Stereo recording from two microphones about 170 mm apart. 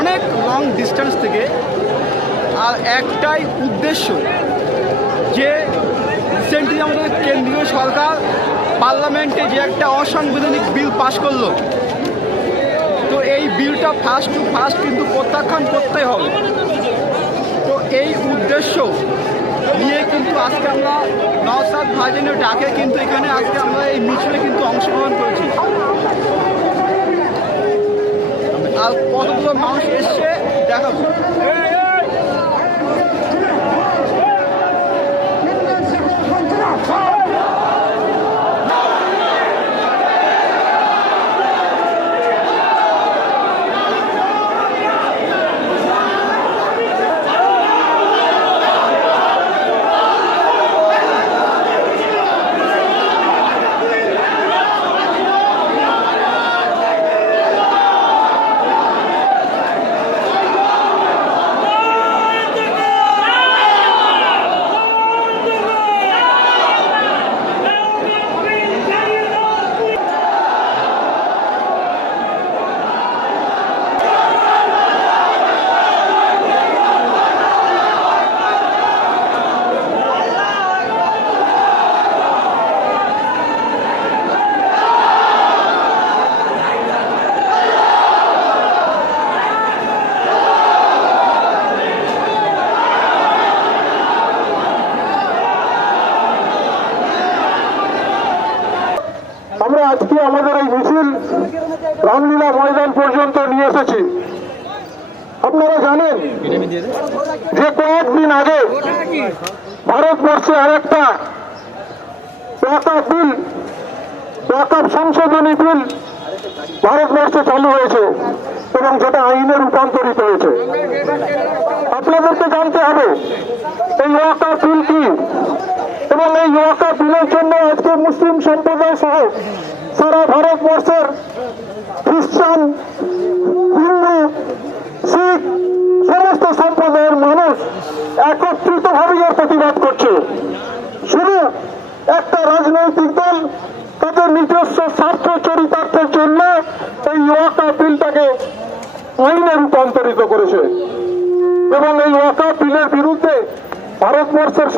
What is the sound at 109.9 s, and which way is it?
Speech, 5° right (ahead or behind).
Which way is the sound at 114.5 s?
15° right (ahead or behind).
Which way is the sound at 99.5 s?
15° right (ahead or behind).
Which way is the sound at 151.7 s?
10° right (ahead or behind).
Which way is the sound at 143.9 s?
15° right (ahead or behind).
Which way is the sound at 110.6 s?
5° right (ahead or behind).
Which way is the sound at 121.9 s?
10° right (ahead or behind).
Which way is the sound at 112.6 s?
15° right (ahead or behind).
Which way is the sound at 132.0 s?
15° right (ahead or behind).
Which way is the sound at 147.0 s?
10° right (ahead or behind).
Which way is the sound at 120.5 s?
70° right (ahead or behind).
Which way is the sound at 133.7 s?
20° right (ahead or behind).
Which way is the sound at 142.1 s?
20° right (ahead or behind).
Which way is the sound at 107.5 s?
5° left (ahead or behind).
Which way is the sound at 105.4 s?
20° right (ahead or behind).